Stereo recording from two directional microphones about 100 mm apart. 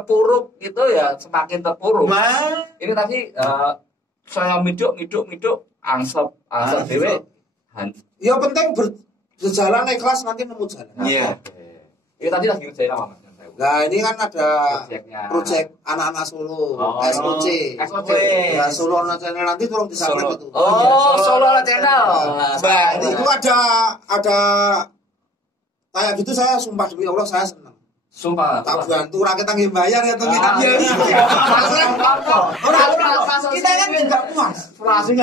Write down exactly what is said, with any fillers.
terpuruk gitu ya, semakin terpuruk. Wah. Ini tadi uh, saya miduk miduk miduk angsep angsep dewe. Ya penting berjalan ikhlas nanti nemu jalan. Iya. Ini tadi lagi ngerjain apa Mas? Nah ini kan ada proyek anak-anak Solo, oh, S O C, S O C, ya Solo Channel nanti tolong disambung itu. Oh, Solo Channel. Nah, itu ada ada kayak gitu, saya sumpah demi Allah saya senang. Sumpah. Tak bantu rakyat yang bayar ya teman-teman. Kita kan juga puas.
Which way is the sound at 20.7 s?
40° left (ahead or behind).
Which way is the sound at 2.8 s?
25° left (ahead or behind).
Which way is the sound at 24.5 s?
35° right (ahead or behind).